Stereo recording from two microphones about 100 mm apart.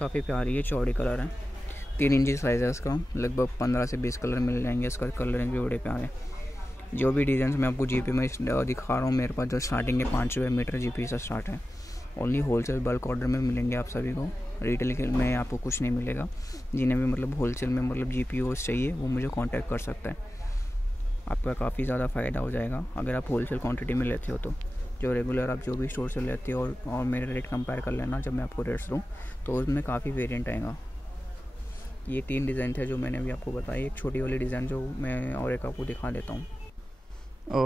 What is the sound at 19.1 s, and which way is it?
Speech, 25° left (ahead or behind).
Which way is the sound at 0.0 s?
10° left (ahead or behind).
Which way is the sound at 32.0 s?
15° left (ahead or behind).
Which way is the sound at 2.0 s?
25° left (ahead or behind).